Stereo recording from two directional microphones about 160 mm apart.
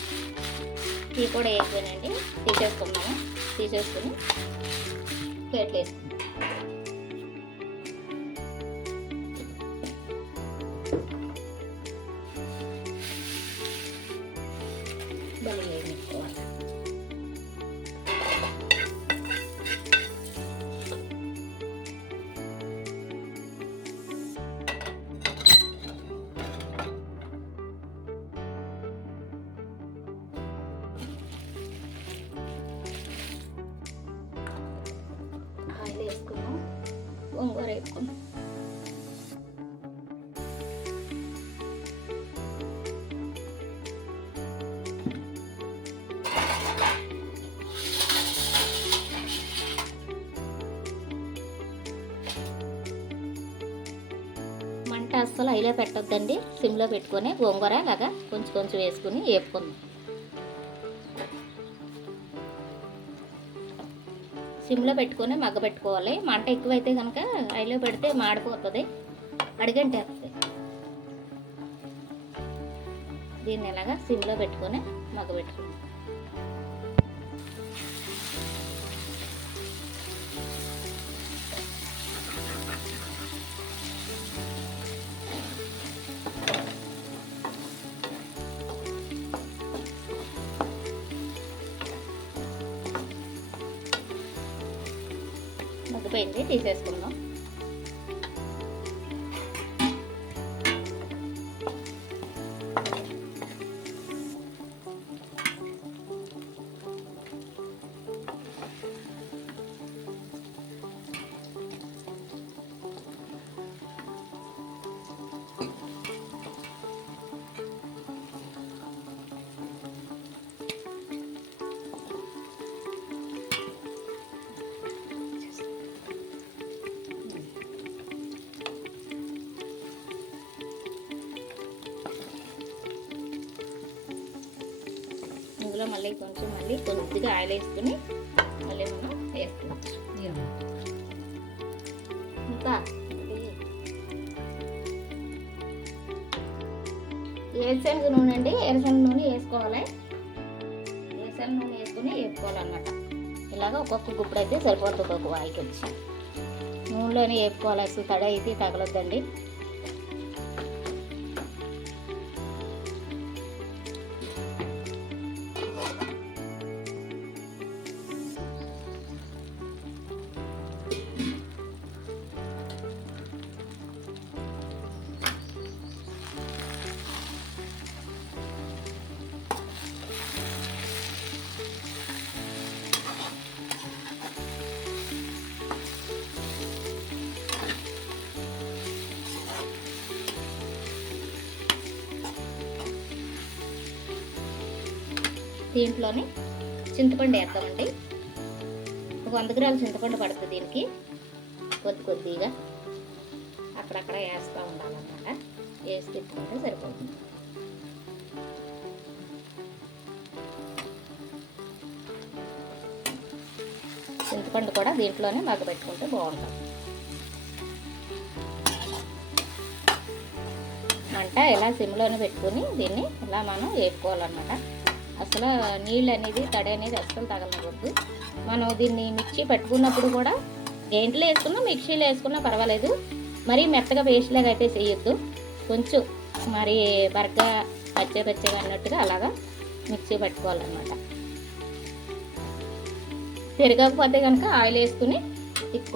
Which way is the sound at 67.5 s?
40° right (ahead or behind).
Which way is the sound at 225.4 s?
30° right (ahead or behind).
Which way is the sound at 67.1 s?
40° right (ahead or behind).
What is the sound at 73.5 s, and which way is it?
Speech, 40° right (ahead or behind).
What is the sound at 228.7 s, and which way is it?
Speech, 25° right (ahead or behind).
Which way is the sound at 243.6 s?
30° right (ahead or behind).